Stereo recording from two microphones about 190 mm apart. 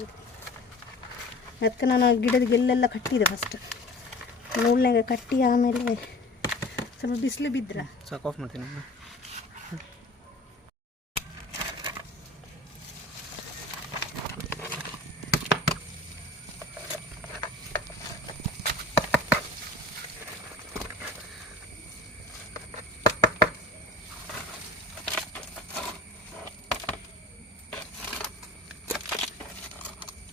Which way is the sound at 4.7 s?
55° left (ahead or behind).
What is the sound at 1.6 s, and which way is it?
Speech, 60° left (ahead or behind).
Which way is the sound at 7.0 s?
70° left (ahead or behind).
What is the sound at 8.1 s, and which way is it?
Speech, centre (ahead or behind).